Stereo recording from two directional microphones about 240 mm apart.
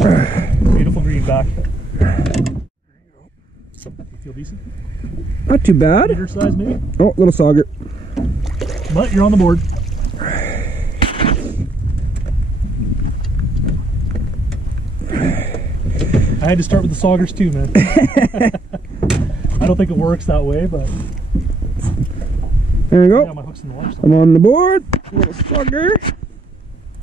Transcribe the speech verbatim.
Beautiful green back. You feel decent? Not too bad. Meter size maybe? Oh, little sauger. But you're on the board. I had to start with the saugers too, man. I don't think it works that way, but... There you go. Yeah, my hook's in the water. I'm on the board. Little sauger.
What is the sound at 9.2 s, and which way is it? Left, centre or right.
Speech, left.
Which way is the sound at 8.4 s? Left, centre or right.
Centre.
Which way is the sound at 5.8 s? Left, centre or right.
Centre.